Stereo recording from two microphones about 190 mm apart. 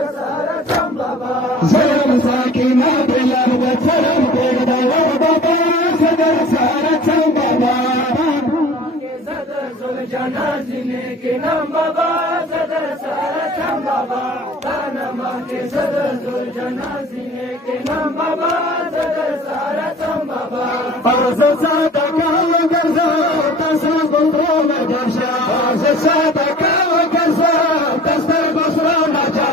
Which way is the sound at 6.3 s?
55° left (ahead or behind).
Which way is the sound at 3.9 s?
40° left (ahead or behind).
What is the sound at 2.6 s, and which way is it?
Music, 55° left (ahead or behind).